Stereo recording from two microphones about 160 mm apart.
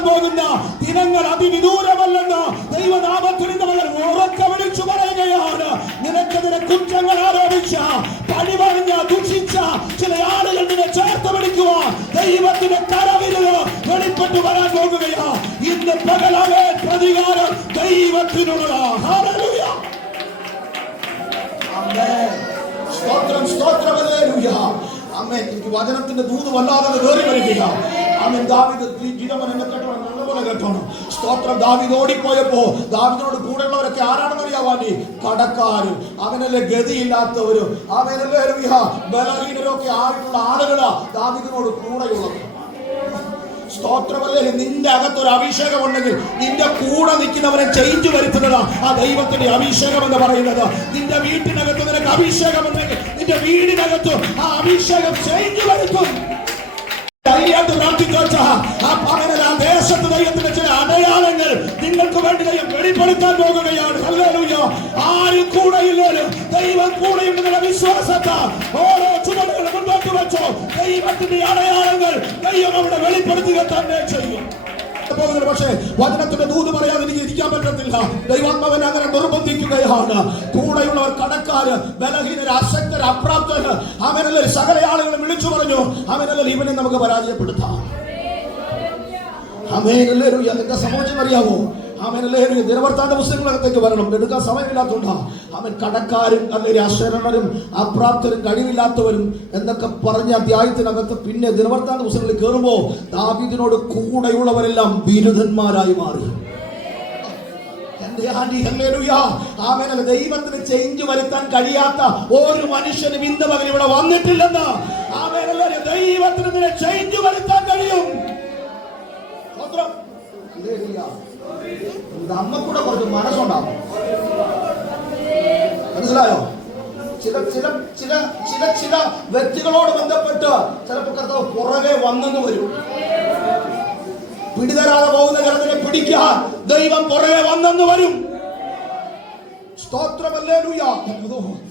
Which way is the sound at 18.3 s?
40° left (ahead or behind).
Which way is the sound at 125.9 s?
30° left (ahead or behind).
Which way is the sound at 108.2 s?
30° left (ahead or behind).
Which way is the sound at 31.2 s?
40° left (ahead or behind).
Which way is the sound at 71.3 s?
40° left (ahead or behind).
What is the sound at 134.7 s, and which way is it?
A man's voice, 30° left (ahead or behind).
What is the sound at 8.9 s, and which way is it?
Music, 40° left (ahead or behind).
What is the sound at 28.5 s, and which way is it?
A man's voice, 40° left (ahead or behind).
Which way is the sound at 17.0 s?
40° left (ahead or behind).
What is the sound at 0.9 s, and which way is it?
Speech, 40° left (ahead or behind).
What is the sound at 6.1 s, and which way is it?
Music, 40° left (ahead or behind).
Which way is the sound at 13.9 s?
40° left (ahead or behind).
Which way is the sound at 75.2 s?
40° left (ahead or behind).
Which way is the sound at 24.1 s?
40° left (ahead or behind).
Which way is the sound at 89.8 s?
30° left (ahead or behind).